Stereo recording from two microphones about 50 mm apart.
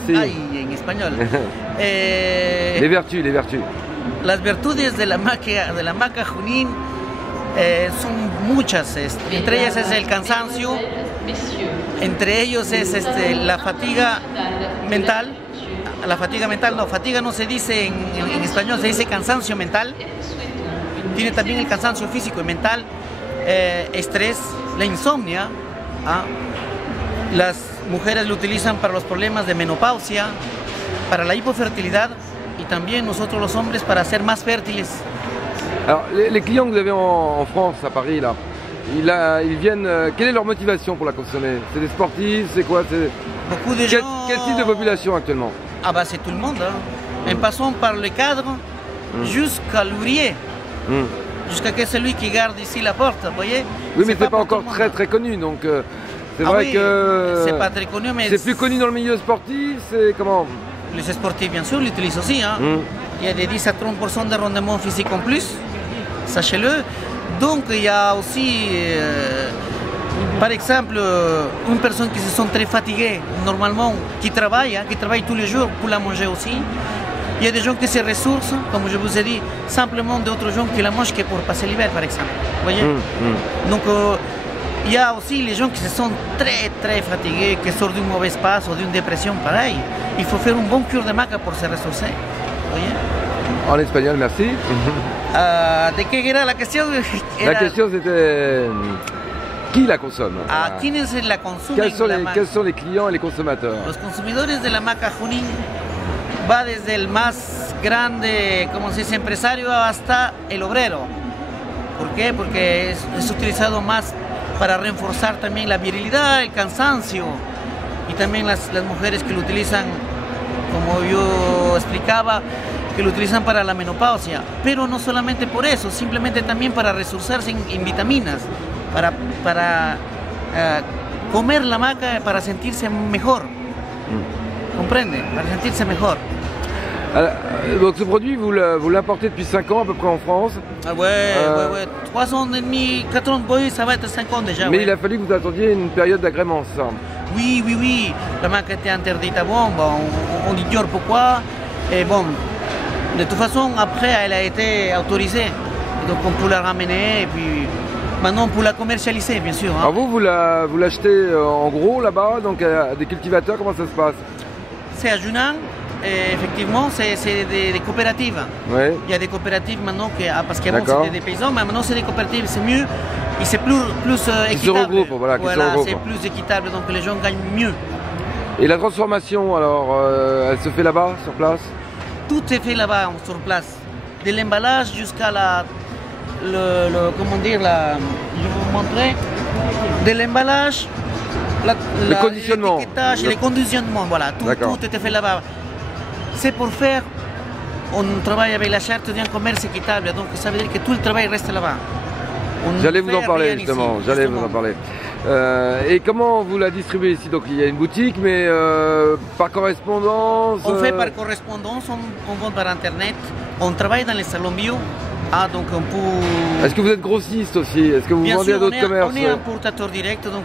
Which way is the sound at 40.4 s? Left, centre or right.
Left.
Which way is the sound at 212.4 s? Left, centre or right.
Centre.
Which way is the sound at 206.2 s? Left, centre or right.
Centre.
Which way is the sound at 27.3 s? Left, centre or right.
Centre.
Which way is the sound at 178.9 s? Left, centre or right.
Centre.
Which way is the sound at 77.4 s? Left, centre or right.
Centre.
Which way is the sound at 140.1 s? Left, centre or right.
Centre.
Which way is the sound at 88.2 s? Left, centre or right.
Centre.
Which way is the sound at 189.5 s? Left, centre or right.
Right.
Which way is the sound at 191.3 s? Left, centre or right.
Centre.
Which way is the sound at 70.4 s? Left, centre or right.
Centre.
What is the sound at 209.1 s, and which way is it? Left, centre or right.
Speech, centre.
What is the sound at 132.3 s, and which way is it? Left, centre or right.
Speech, centre.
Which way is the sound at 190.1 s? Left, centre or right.
Left.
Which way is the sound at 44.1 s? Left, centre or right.
Centre.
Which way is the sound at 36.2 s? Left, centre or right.
Centre.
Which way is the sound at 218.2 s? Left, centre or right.
Centre.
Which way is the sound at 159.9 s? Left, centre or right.
Left.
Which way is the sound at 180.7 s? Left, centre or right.
Centre.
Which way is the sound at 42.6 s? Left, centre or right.
Centre.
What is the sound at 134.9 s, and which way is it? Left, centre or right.
Speech, centre.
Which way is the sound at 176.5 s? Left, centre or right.
Centre.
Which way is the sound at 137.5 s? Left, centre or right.
Centre.